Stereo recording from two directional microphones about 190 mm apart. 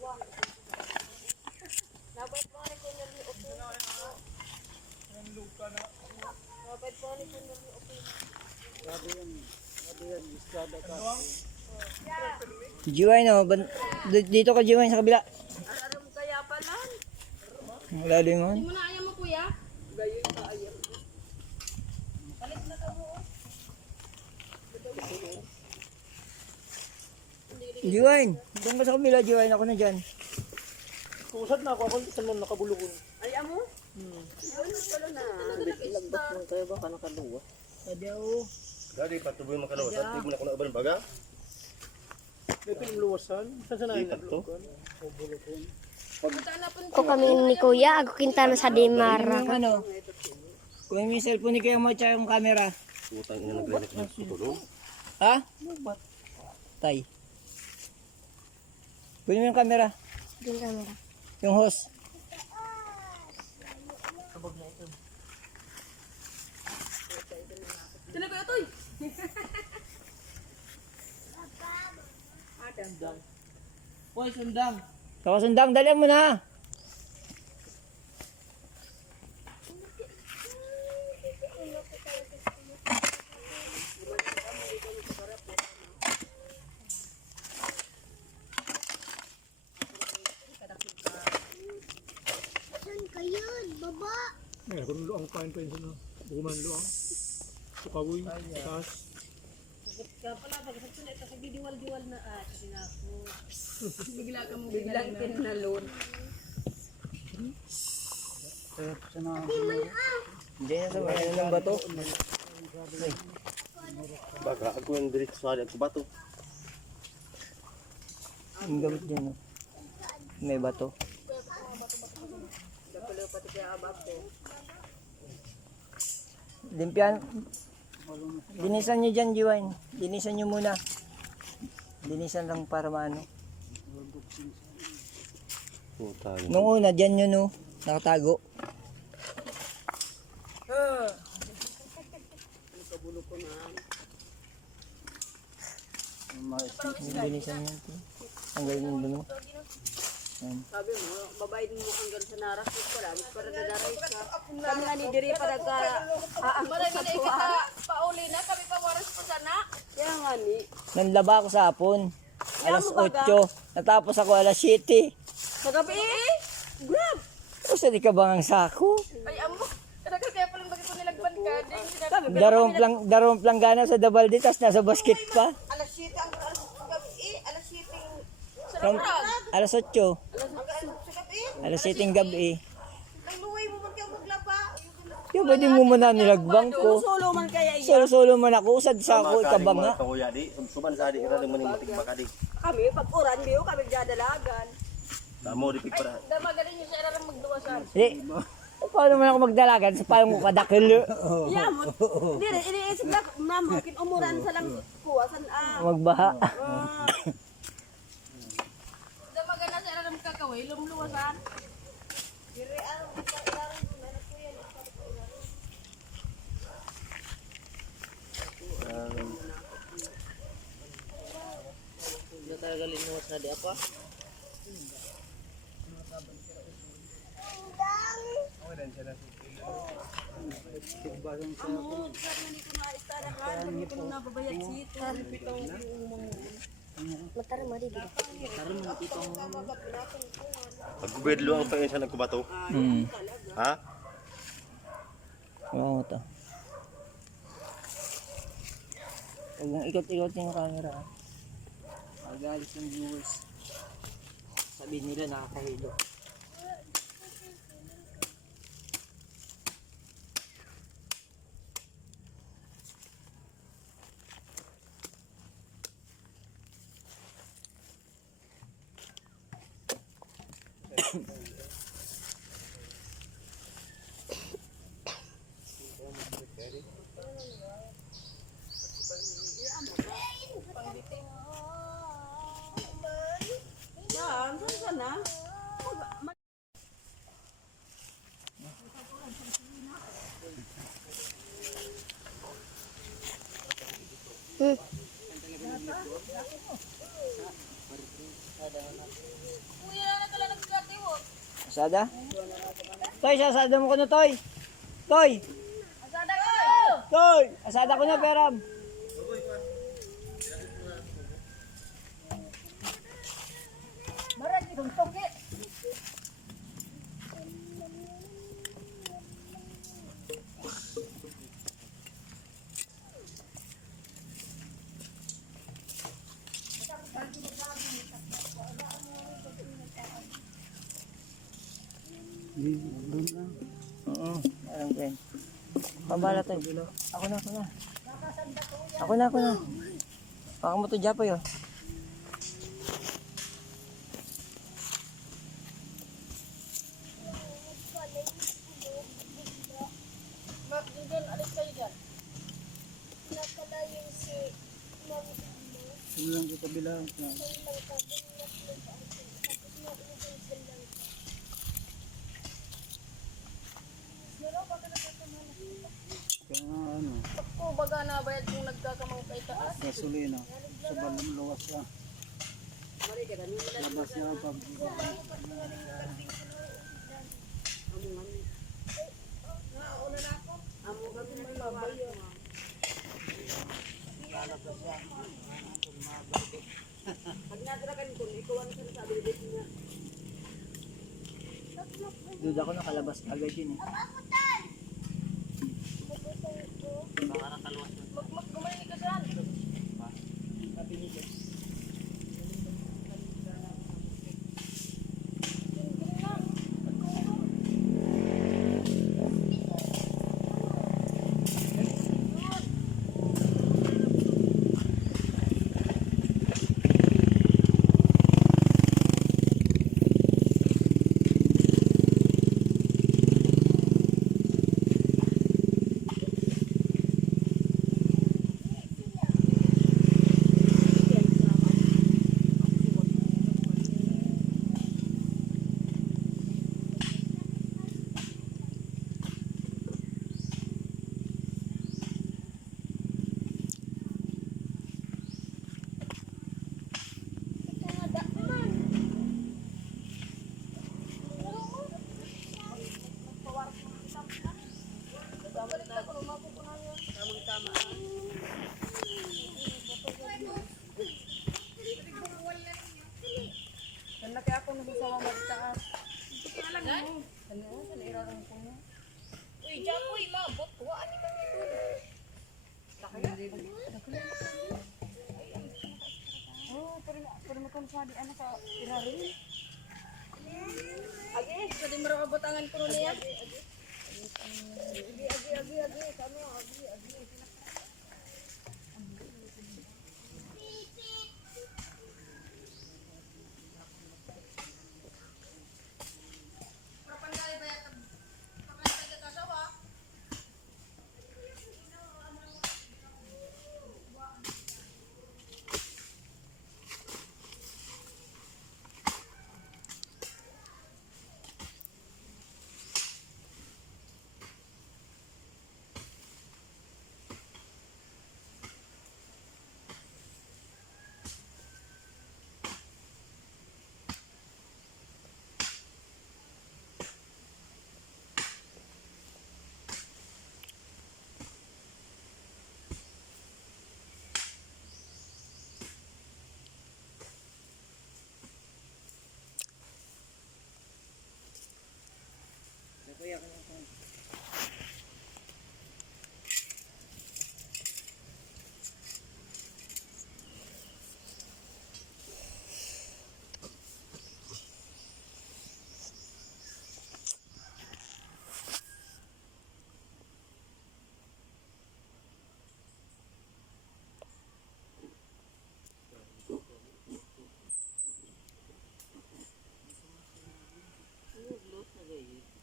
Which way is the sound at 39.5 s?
35° right (ahead or behind).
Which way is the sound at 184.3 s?
25° right (ahead or behind).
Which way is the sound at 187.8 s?
35° right (ahead or behind).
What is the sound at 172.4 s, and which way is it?
A man's voice, 30° right (ahead or behind).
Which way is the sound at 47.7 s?
Centre (ahead or behind).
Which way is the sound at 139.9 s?
5° left (ahead or behind).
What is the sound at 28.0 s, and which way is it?
Speech, 60° right (ahead or behind).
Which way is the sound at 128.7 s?
10° right (ahead or behind).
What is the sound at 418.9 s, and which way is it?
Vehicle, 35° right (ahead or behind).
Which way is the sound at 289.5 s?
30° right (ahead or behind).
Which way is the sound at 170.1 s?
Centre (ahead or behind).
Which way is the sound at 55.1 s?
40° right (ahead or behind).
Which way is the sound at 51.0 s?
35° right (ahead or behind).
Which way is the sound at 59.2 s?
45° right (ahead or behind).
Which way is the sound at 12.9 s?
50° right (ahead or behind).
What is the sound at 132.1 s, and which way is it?
Speech, centre (ahead or behind).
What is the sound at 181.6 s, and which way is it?
A man's voice, 35° right (ahead or behind).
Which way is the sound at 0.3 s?
20° left (ahead or behind).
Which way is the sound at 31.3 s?
5° right (ahead or behind).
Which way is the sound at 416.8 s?
45° left (ahead or behind).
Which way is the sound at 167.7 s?
30° right (ahead or behind).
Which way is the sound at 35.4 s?
15° left (ahead or behind).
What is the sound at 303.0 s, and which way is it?
Speech, 35° left (ahead or behind).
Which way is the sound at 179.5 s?
35° right (ahead or behind).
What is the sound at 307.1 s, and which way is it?
Speech, 35° left (ahead or behind).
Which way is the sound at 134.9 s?
35° left (ahead or behind).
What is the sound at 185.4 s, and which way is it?
A man's voice, 35° right (ahead or behind).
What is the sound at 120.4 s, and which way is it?
Speech, 10° right (ahead or behind).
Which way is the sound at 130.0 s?
Centre (ahead or behind).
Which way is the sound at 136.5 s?
25° right (ahead or behind).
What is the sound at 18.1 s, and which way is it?
Speech, 60° right (ahead or behind).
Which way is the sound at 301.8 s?
5° left (ahead or behind).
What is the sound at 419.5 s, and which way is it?
Vehicle, 55° right (ahead or behind).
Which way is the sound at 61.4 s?
45° right (ahead or behind).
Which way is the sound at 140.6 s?
20° left (ahead or behind).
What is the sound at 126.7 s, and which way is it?
Speech, 10° right (ahead or behind).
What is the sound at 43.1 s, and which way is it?
Speech, 10° left (ahead or behind).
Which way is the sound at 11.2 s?
50° right (ahead or behind).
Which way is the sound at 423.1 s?
55° right (ahead or behind).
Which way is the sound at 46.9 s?
15° left (ahead or behind).